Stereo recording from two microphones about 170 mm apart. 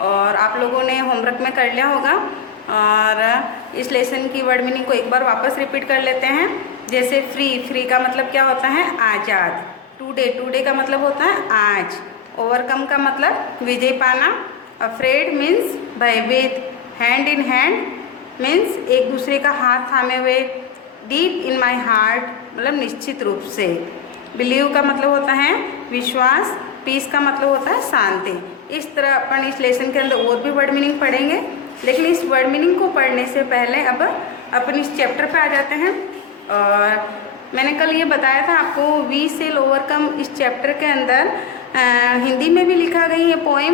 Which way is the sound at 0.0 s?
65° left (ahead or behind).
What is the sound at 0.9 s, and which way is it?
A woman's voice, 65° left (ahead or behind).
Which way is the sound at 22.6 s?
60° left (ahead or behind).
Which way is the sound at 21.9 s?
65° left (ahead or behind).